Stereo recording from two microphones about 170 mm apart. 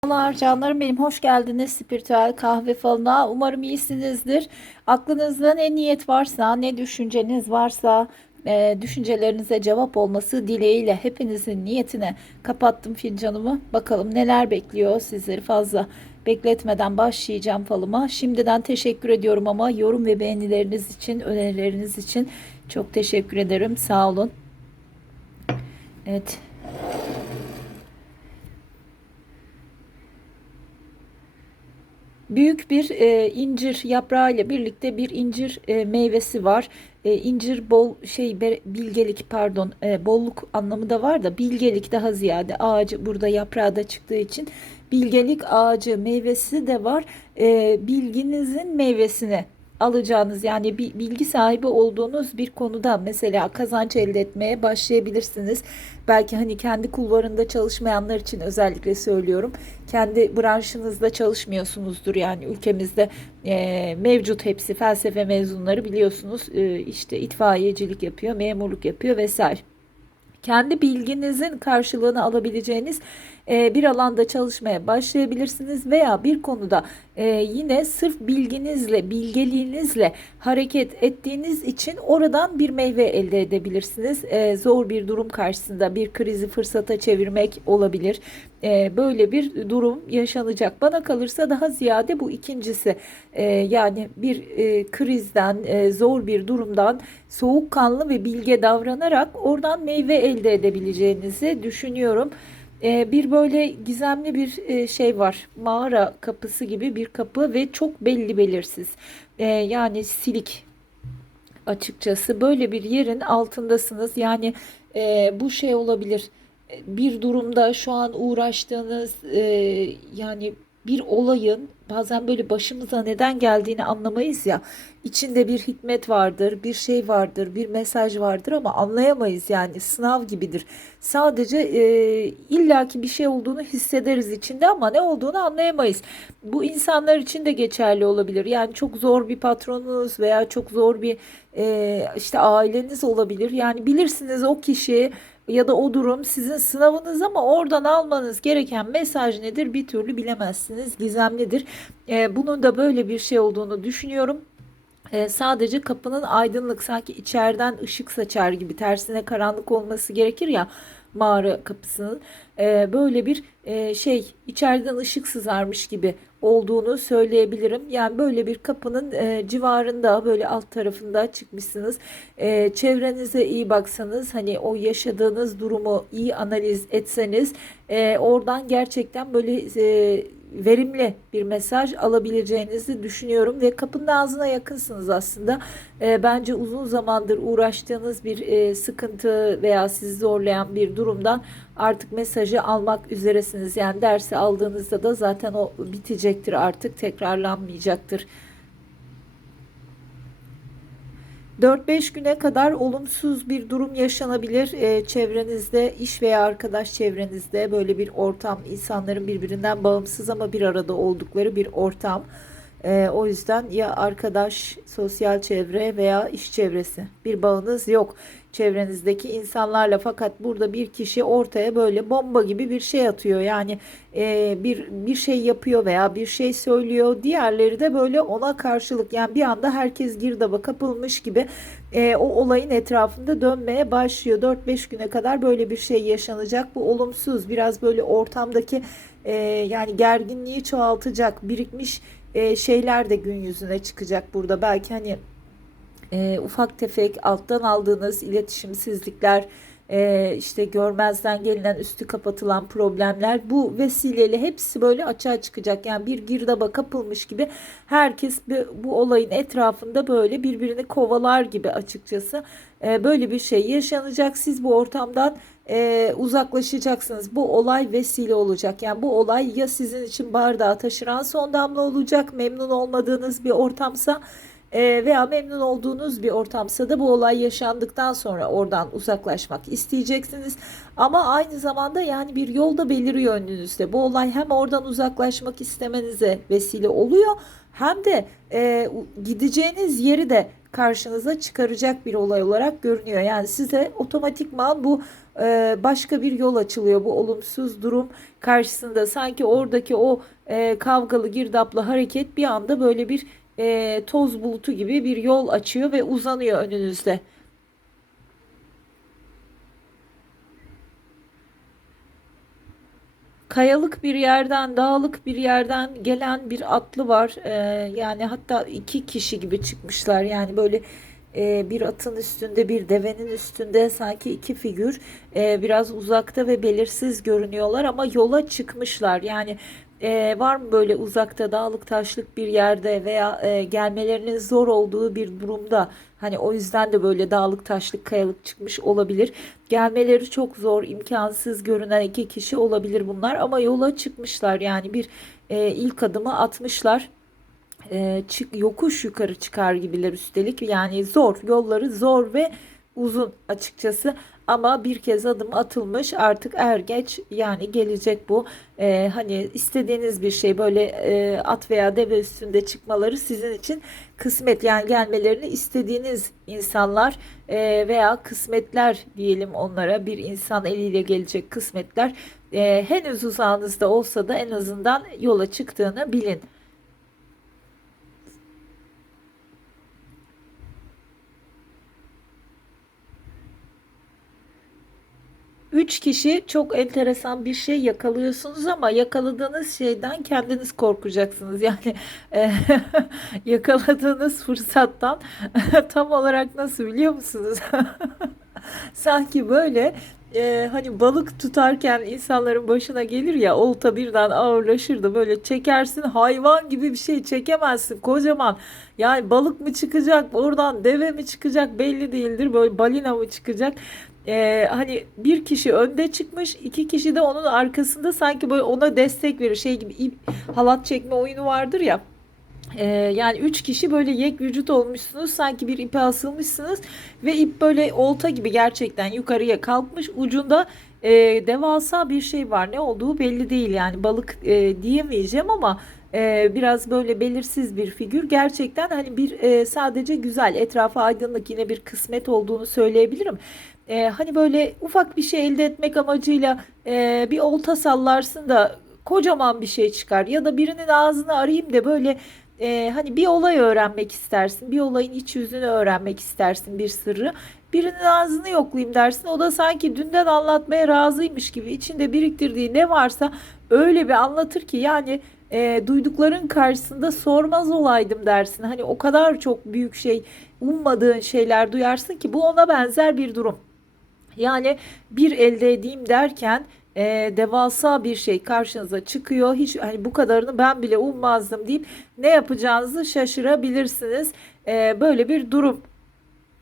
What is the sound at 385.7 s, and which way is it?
A woman's voice, 5° right (ahead or behind).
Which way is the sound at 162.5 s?
10° right (ahead or behind).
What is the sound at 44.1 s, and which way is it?
Speech, 25° left (ahead or behind).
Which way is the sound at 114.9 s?
25° right (ahead or behind).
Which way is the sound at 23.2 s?
5° right (ahead or behind).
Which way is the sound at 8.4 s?
Centre (ahead or behind).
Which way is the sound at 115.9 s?
25° right (ahead or behind).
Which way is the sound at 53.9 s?
20° right (ahead or behind).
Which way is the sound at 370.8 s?
5° right (ahead or behind).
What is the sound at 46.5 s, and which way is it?
A woman's voice, 15° left (ahead or behind).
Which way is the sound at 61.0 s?
Centre (ahead or behind).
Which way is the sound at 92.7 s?
10° right (ahead or behind).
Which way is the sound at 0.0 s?
5° right (ahead or behind).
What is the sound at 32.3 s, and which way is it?
Speech, 10° right (ahead or behind).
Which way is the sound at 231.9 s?
15° right (ahead or behind).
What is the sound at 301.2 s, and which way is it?
Speech, 10° right (ahead or behind).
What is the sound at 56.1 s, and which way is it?
A woman's voice, 15° right (ahead or behind).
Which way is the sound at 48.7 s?
Centre (ahead or behind).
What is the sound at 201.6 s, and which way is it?
Speech, 10° right (ahead or behind).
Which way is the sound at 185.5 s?
10° right (ahead or behind).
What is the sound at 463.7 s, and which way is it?
A woman's voice, 10° right (ahead or behind).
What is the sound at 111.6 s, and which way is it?
A woman's voice, 5° right (ahead or behind).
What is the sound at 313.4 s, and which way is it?
Speech, 5° right (ahead or behind).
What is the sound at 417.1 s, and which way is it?
A woman's voice, 10° right (ahead or behind).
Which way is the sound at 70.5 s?
10° right (ahead or behind).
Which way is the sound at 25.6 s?
5° right (ahead or behind).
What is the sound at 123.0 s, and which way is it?
A woman's voice, centre (ahead or behind).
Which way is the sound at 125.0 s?
25° right (ahead or behind).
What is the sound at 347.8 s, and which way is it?
A woman's voice, 10° right (ahead or behind).